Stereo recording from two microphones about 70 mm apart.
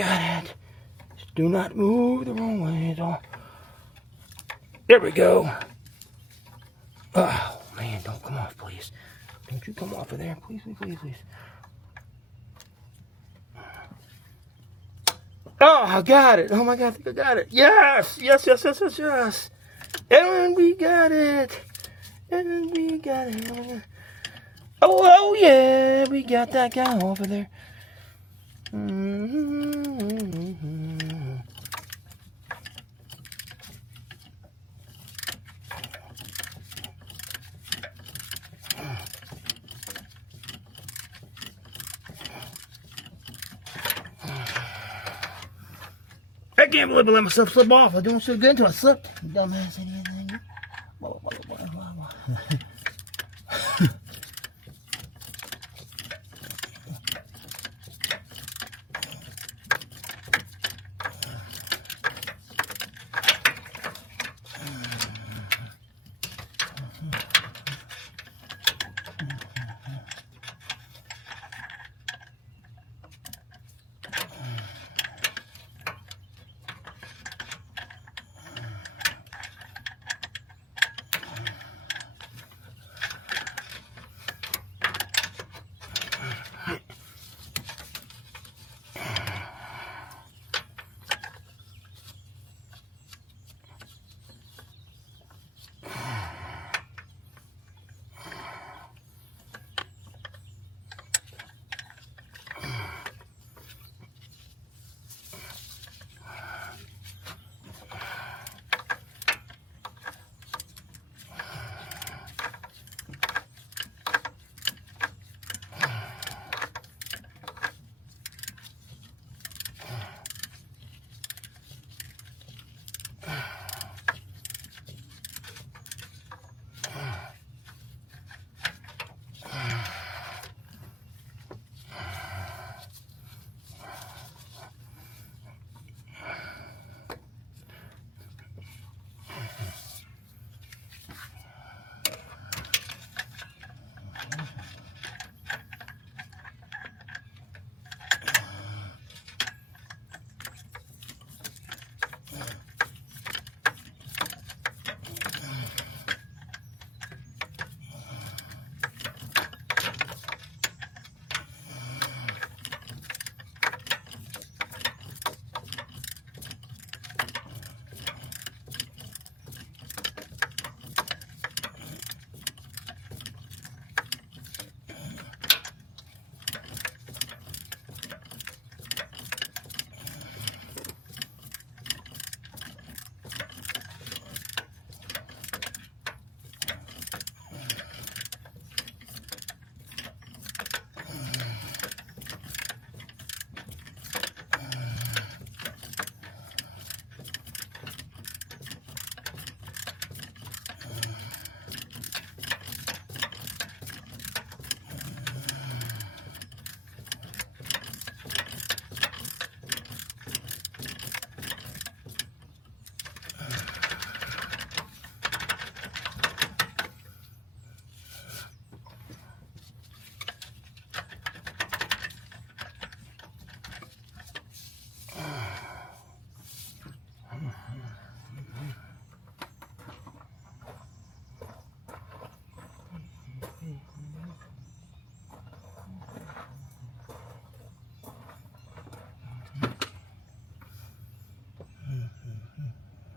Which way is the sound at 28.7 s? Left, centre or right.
Right.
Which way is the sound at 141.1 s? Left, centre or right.
Centre.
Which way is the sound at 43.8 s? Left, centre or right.
Centre.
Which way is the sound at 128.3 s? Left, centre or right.
Centre.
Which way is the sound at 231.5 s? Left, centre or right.
Centre.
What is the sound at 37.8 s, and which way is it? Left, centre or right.
Clock, left.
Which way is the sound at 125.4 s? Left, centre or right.
Centre.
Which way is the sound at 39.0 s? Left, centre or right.
Centre.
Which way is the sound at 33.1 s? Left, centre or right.
Left.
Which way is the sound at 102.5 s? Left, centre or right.
Centre.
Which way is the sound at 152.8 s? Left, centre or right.
Left.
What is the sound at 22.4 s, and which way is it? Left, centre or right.
Speech, centre.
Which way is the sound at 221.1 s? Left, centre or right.
Centre.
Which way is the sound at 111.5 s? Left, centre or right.
Centre.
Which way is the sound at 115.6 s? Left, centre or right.
Centre.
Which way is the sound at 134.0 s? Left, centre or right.
Centre.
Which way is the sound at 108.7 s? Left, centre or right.
Left.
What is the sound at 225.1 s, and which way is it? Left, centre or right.
Gasp, centre.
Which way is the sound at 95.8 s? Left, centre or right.
Centre.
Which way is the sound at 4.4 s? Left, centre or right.
Centre.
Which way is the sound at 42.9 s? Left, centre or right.
Centre.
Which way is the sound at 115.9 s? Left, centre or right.
Centre.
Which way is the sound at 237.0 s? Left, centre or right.
Centre.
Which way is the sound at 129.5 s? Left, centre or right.
Centre.